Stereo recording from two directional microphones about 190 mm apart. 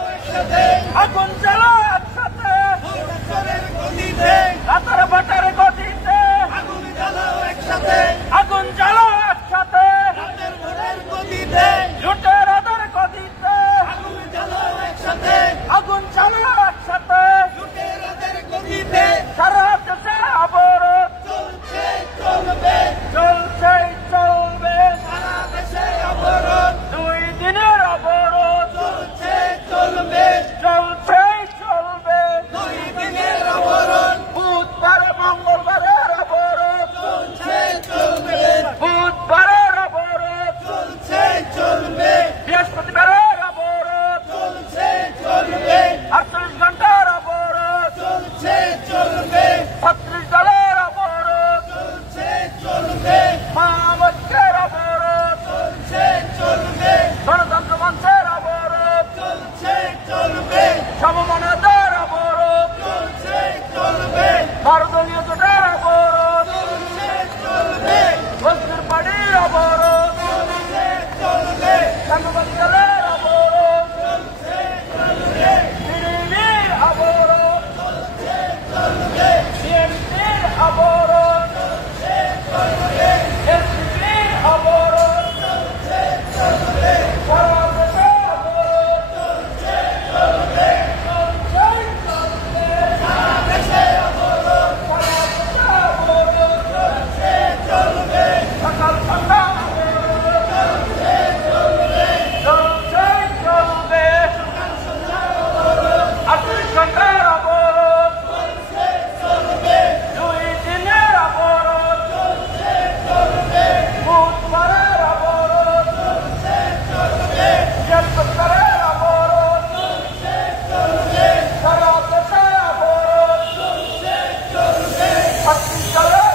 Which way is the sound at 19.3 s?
15° left (ahead or behind).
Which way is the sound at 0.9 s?
15° left (ahead or behind).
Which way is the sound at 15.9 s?
20° left (ahead or behind).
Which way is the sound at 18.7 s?
Centre (ahead or behind).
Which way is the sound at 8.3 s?
5° left (ahead or behind).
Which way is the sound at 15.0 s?
10° left (ahead or behind).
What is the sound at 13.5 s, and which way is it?
Music, 15° left (ahead or behind).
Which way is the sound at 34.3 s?
20° left (ahead or behind).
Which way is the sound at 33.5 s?
25° left (ahead or behind).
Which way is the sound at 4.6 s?
10° left (ahead or behind).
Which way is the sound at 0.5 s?
Centre (ahead or behind).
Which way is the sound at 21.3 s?
Centre (ahead or behind).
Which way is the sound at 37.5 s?
25° left (ahead or behind).